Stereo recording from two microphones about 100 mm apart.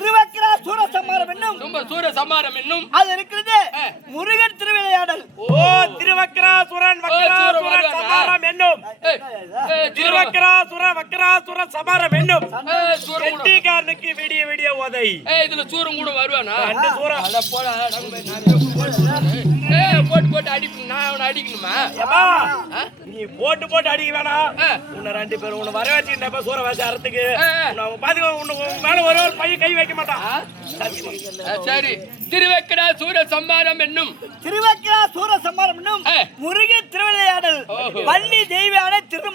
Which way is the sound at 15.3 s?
65° left (ahead or behind).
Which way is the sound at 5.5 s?
40° left (ahead or behind).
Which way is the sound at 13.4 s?
5° left (ahead or behind).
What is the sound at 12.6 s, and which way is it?
Speech, 50° left (ahead or behind).